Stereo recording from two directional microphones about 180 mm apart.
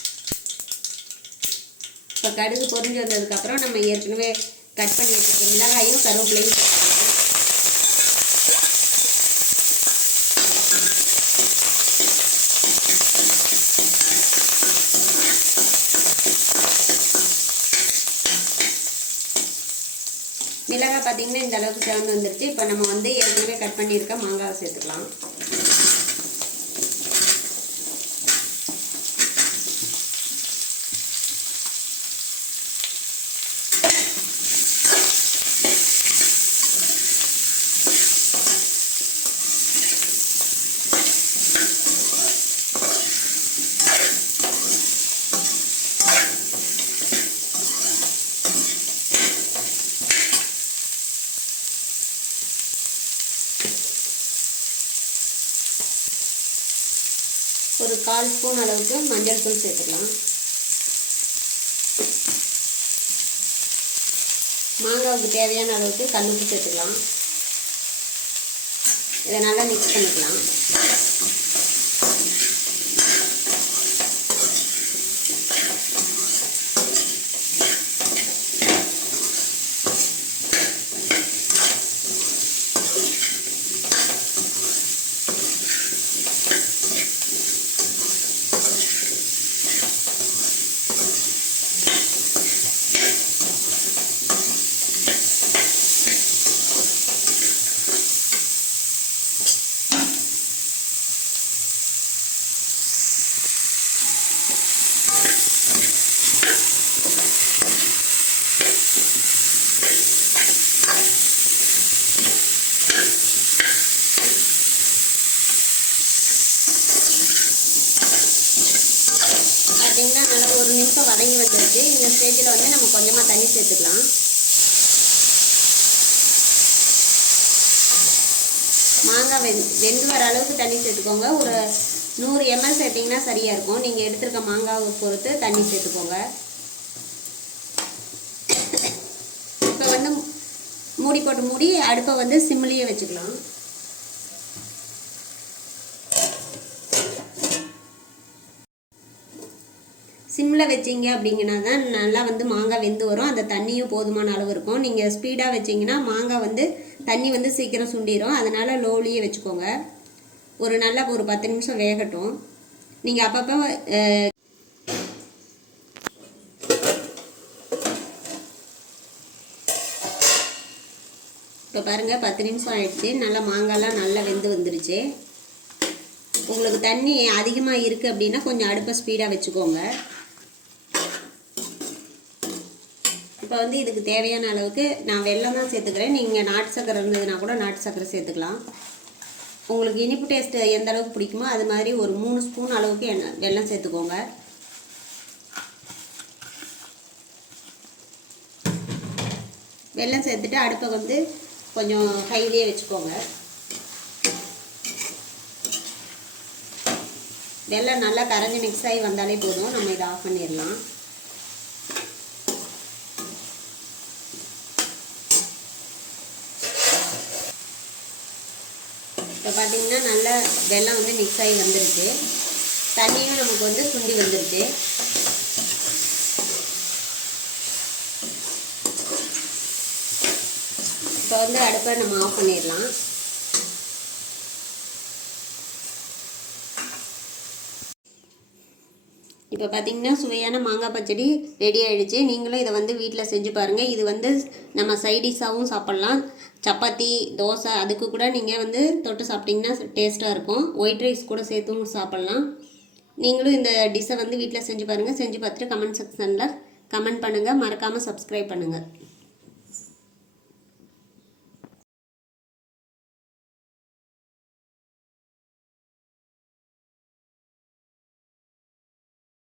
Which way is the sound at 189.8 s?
65° right (ahead or behind).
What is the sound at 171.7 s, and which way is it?
A woman's voice, 65° right (ahead or behind).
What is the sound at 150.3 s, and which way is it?
A woman's voice, 60° right (ahead or behind).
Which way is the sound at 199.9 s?
65° right (ahead or behind).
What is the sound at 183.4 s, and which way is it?
A woman's voice, 65° right (ahead or behind).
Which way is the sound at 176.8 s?
60° right (ahead or behind).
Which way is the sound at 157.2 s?
55° right (ahead or behind).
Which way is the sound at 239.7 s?
50° right (ahead or behind).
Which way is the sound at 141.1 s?
65° right (ahead or behind).